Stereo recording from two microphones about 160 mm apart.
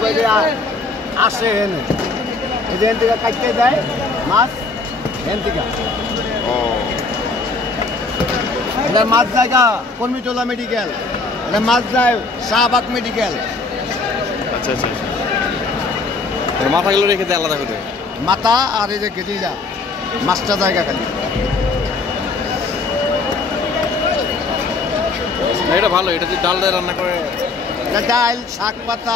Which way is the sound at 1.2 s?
15° right (ahead or behind).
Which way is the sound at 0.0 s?
5° right (ahead or behind).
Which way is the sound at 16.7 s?
25° right (ahead or behind).